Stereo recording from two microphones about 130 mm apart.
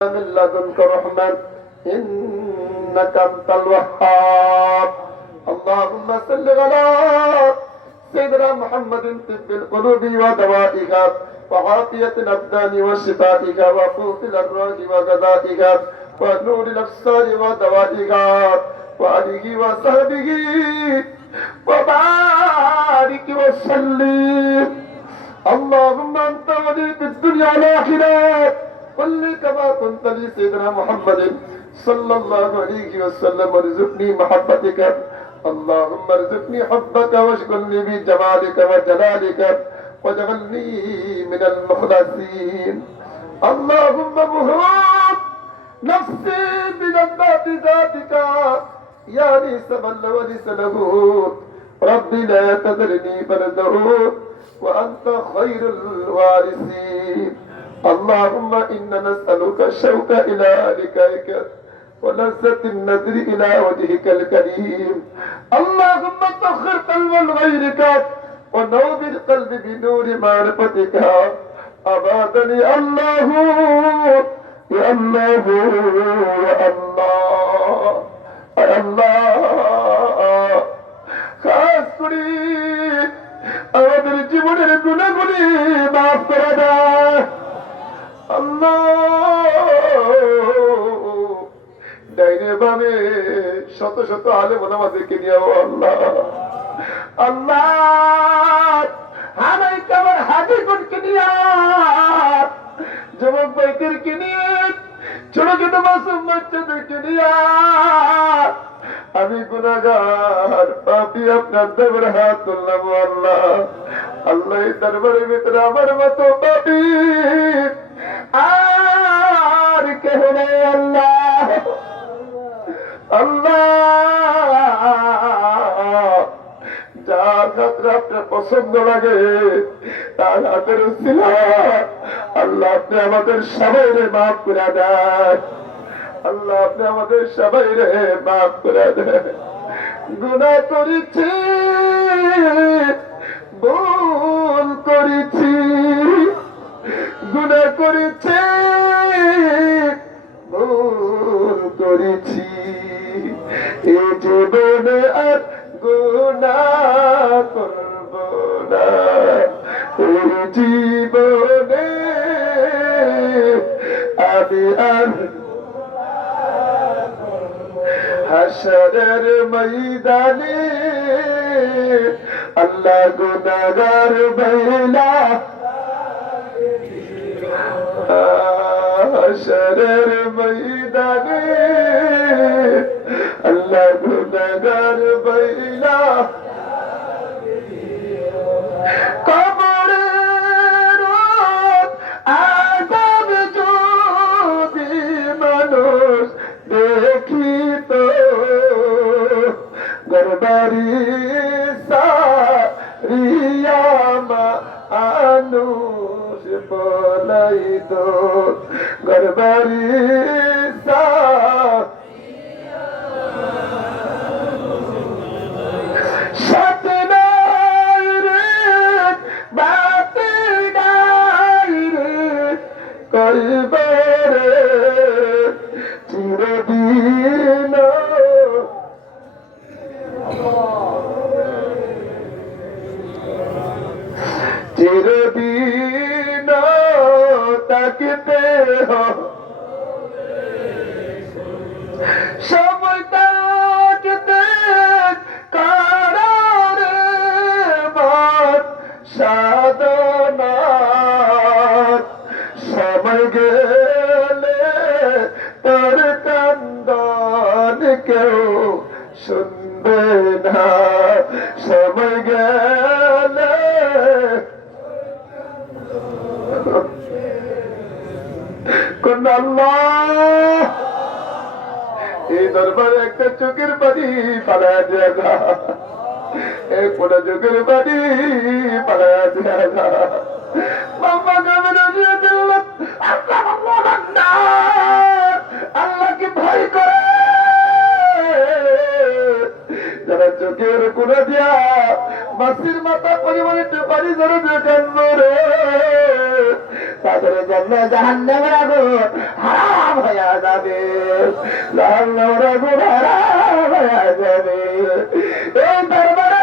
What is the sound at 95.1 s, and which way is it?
Music, 50° left (ahead or behind).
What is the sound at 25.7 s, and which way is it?
A man's voice, 50° left (ahead or behind).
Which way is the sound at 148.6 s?
50° left (ahead or behind).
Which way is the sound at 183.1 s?
50° left (ahead or behind).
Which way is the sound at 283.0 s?
50° left (ahead or behind).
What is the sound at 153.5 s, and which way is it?
Music, 50° left (ahead or behind).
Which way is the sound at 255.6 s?
50° left (ahead or behind).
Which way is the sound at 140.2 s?
50° left (ahead or behind).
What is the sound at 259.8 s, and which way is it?
Speech, 50° left (ahead or behind).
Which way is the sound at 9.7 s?
50° left (ahead or behind).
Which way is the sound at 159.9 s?
50° left (ahead or behind).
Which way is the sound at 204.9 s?
50° left (ahead or behind).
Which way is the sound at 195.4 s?
50° left (ahead or behind).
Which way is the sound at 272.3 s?
55° left (ahead or behind).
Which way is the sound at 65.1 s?
50° left (ahead or behind).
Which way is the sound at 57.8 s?
50° left (ahead or behind).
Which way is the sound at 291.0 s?
50° left (ahead or behind).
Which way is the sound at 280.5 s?
50° left (ahead or behind).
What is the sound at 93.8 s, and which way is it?
Speech, 40° left (ahead or behind).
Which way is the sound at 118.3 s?
50° left (ahead or behind).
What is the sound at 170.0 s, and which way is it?
Music, 50° left (ahead or behind).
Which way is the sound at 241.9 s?
50° left (ahead or behind).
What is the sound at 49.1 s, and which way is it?
Speech, 50° left (ahead or behind).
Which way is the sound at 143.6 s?
50° left (ahead or behind).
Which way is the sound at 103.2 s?
50° left (ahead or behind).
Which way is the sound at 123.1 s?
50° left (ahead or behind).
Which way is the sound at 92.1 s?
50° left (ahead or behind).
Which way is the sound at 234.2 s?
50° left (ahead or behind).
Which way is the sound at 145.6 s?
50° left (ahead or behind).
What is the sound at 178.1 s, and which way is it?
Music, 50° left (ahead or behind).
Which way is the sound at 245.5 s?
50° left (ahead or behind).